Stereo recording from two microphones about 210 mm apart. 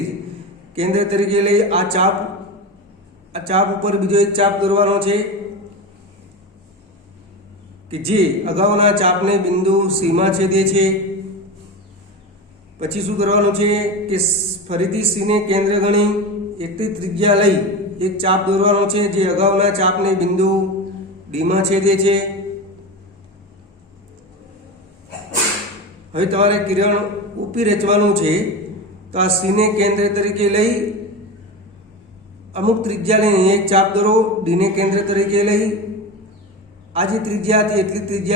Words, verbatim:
કેન્દ્ર તરીકે લઈ આ ચાપ આ ચાપ ઉપર બીજો એક ચાપ દોરવાનો છે કે જે અગાઉના ચાપને બિંદુ સી માં છેદે છે। પછી શું કરવાનું છે કે ફરીથી સી ને કેન્દ્ર ગણી એટલી ત્રિજ્યા લઈ એક ચાપ દોરવાનો છે જે અગાઉના ચાપને બિંદુ ડી માં છેદે છે। હવે તમારે કિરણ ઉપી રચવાનું છે તો આ સી ને કેન્દ્ર તરીકે લઈ અમુક ત્રિજ્યા લઈને એક ચાપ દોરો, ડી ને કેન્દ્ર તરીકે લઈ આ જે ત્રિજ્યા હતી એટલી ત્રિજ્યા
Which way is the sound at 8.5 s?
25° right (ahead or behind).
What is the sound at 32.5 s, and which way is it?
Speech, 30° right (ahead or behind).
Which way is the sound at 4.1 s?
25° right (ahead or behind).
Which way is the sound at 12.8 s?
30° right (ahead or behind).